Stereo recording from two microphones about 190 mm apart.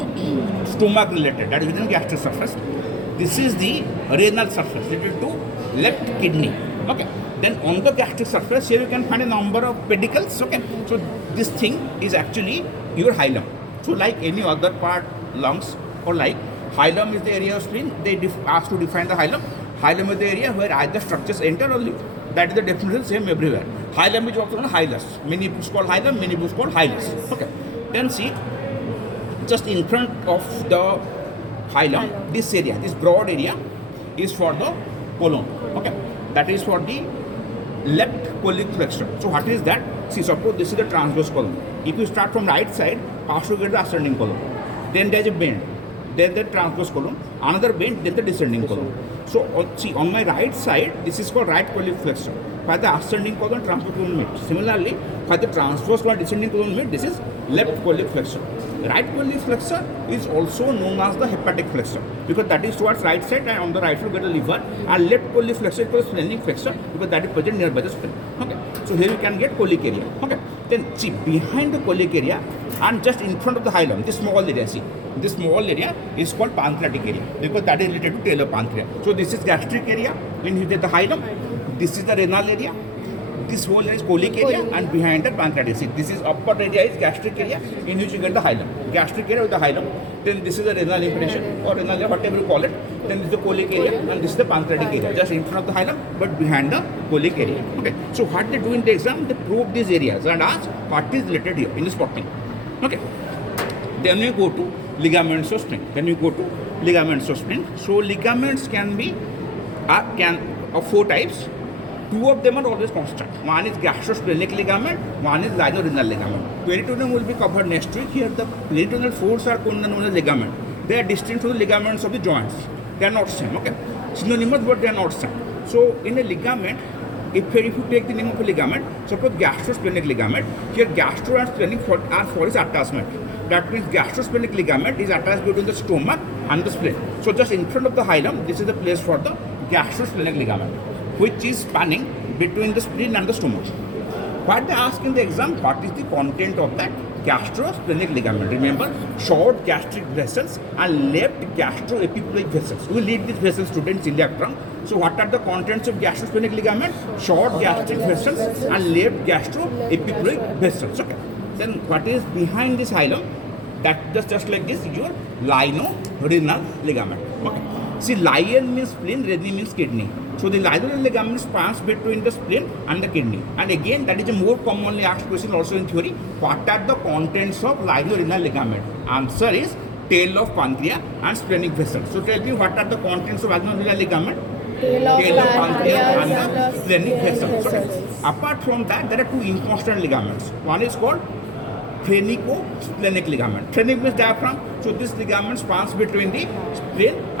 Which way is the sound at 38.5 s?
40° right (ahead or behind).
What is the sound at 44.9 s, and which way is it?
Speech, 35° right (ahead or behind).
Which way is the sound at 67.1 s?
35° right (ahead or behind).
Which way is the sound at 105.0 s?
40° right (ahead or behind).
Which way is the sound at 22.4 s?
40° right (ahead or behind).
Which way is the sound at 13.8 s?
40° right (ahead or behind).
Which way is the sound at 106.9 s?
40° right (ahead or behind).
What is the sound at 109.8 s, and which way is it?
Speech, 40° right (ahead or behind).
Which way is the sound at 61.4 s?
40° right (ahead or behind).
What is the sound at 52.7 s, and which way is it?
Speech, 35° right (ahead or behind).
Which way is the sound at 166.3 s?
40° right (ahead or behind).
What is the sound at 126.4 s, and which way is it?
Speech, 45° right (ahead or behind).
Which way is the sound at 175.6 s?
40° right (ahead or behind).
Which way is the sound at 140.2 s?
40° right (ahead or behind).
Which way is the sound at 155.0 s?
40° right (ahead or behind).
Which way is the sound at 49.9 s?
35° right (ahead or behind).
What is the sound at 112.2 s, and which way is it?
Speech, 45° right (ahead or behind).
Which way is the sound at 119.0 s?
45° right (ahead or behind).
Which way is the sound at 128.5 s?
50° right (ahead or behind).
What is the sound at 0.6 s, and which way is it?
A man's voice, 40° right (ahead or behind).